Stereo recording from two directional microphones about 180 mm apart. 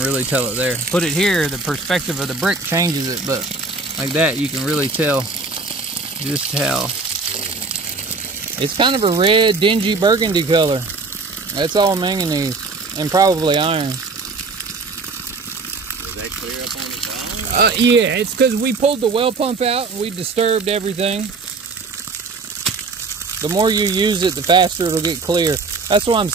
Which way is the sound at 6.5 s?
5° right (ahead or behind).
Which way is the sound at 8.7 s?
25° right (ahead or behind).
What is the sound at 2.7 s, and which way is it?
Speech, 20° right (ahead or behind).